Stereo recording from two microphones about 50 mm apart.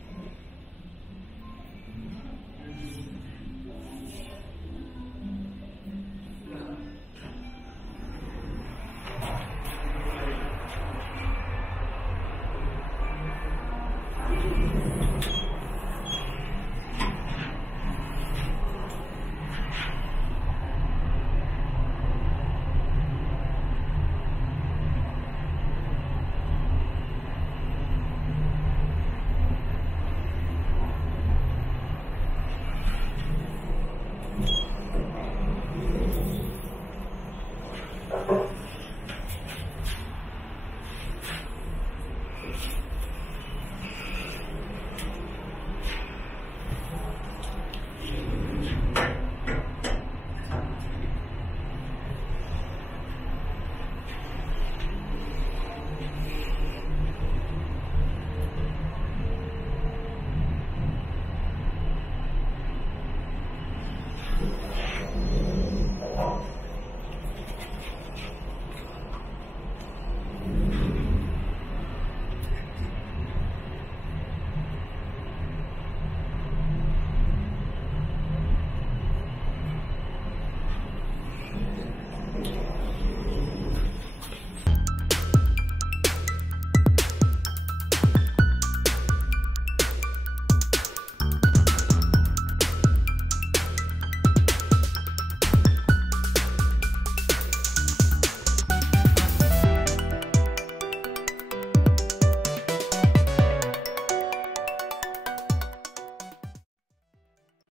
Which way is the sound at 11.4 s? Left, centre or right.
Right.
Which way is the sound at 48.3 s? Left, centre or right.
Left.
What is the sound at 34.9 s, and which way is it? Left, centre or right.
Vehicle, left.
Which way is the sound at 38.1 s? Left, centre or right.
Left.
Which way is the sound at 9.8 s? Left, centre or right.
Left.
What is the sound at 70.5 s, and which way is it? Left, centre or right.
Vehicle, left.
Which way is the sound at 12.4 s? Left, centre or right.
Left.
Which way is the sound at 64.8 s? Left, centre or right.
Left.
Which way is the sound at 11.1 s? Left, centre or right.
Right.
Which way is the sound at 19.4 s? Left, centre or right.
Left.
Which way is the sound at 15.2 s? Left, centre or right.
Left.